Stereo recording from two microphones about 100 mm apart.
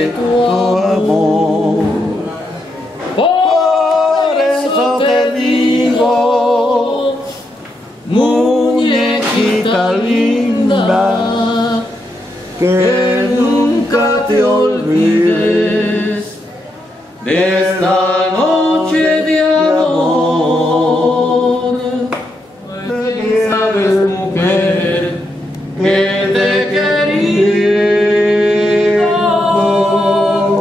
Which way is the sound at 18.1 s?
10° left (ahead or behind).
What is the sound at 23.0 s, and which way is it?
Music, 25° left (ahead or behind).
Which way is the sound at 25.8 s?
10° left (ahead or behind).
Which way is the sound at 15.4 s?
15° left (ahead or behind).